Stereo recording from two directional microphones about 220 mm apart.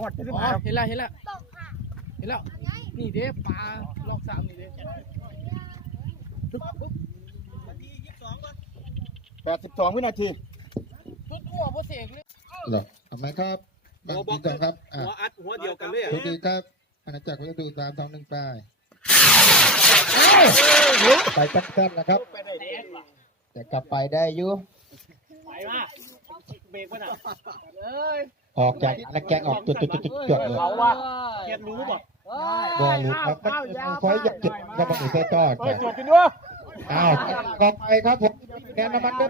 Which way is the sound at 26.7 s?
40° right (ahead or behind).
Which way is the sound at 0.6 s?
40° left (ahead or behind).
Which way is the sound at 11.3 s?
35° left (ahead or behind).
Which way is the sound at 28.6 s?
30° right (ahead or behind).